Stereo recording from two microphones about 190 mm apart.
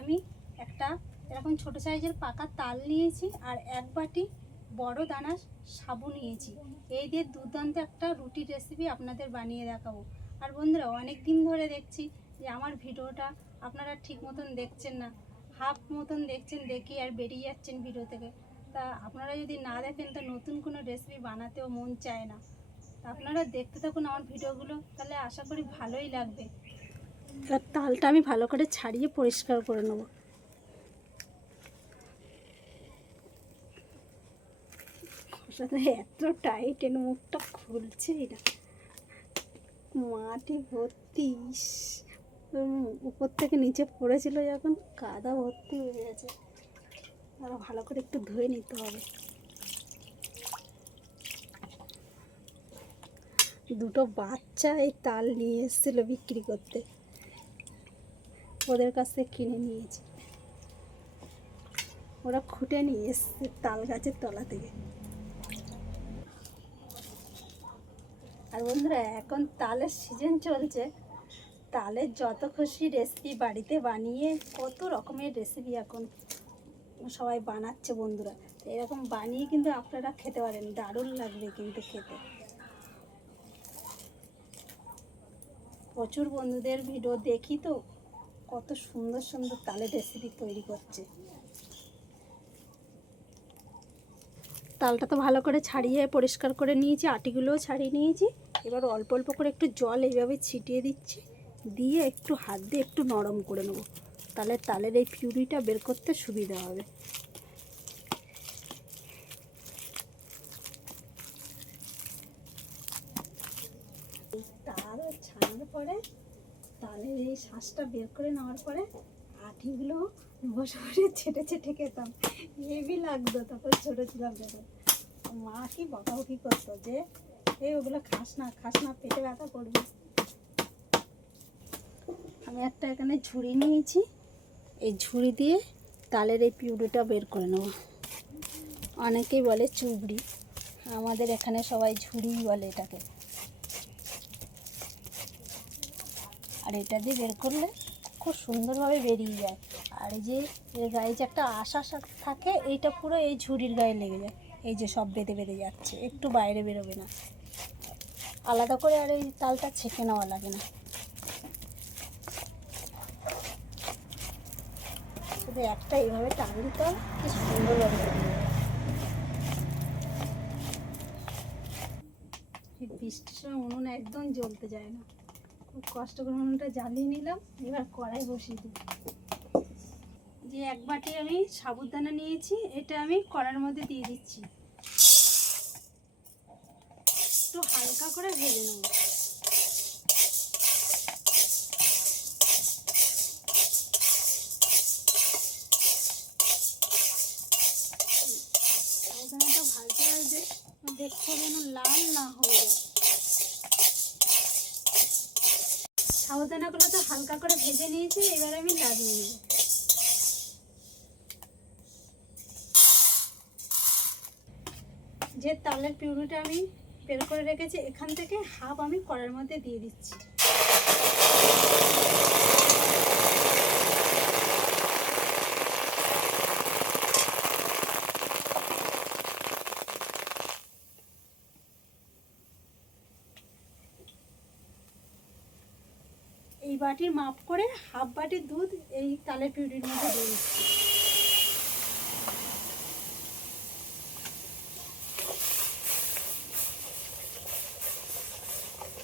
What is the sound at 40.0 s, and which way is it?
Speech, 15° right (ahead or behind).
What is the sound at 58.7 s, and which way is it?
A woman's voice, 25° right (ahead or behind).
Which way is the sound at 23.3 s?
Centre (ahead or behind).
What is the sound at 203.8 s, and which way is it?
Cutlery, 5° right (ahead or behind).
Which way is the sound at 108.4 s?
Centre (ahead or behind).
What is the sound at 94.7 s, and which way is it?
A woman's voice, 5° right (ahead or behind).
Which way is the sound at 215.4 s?
5° right (ahead or behind).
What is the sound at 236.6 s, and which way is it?
Speech, centre (ahead or behind).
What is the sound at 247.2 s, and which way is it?
Steam, 5° right (ahead or behind).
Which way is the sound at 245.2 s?
10° right (ahead or behind).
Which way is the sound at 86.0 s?
5° right (ahead or behind).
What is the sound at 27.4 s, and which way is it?
A woman's voice, centre (ahead or behind).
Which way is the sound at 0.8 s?
Centre (ahead or behind).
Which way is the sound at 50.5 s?
5° right (ahead or behind).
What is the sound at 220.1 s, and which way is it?
Engine starting, centre (ahead or behind).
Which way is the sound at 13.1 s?
Centre (ahead or behind).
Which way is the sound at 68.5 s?
5° right (ahead or behind).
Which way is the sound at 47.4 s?
10° right (ahead or behind).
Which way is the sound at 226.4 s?
5° right (ahead or behind).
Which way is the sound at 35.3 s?
10° right (ahead or behind).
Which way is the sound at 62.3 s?
20° right (ahead or behind).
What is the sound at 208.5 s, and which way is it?
Speech, centre (ahead or behind).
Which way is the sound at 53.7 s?
20° right (ahead or behind).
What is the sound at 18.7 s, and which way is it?
Speech, centre (ahead or behind).